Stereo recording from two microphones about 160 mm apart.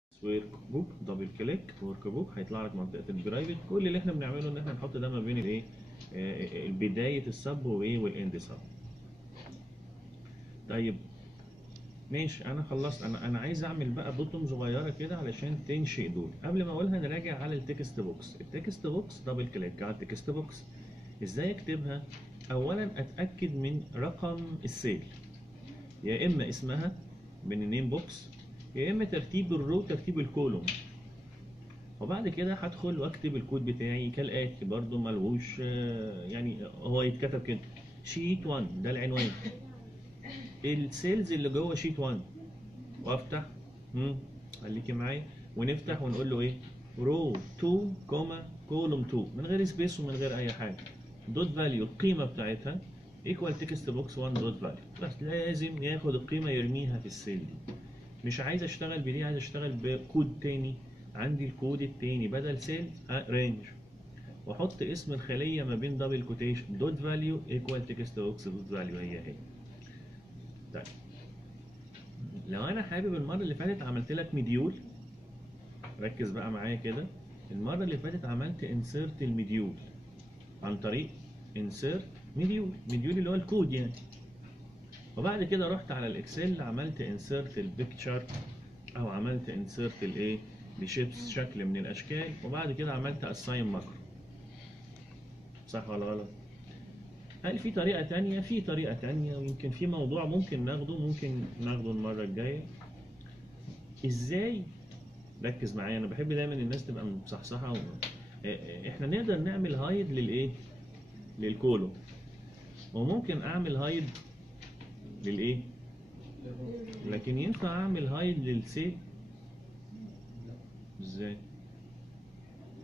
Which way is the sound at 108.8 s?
25° right (ahead or behind).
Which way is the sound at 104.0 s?
20° right (ahead or behind).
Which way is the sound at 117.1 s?
25° right (ahead or behind).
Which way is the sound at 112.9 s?
20° right (ahead or behind).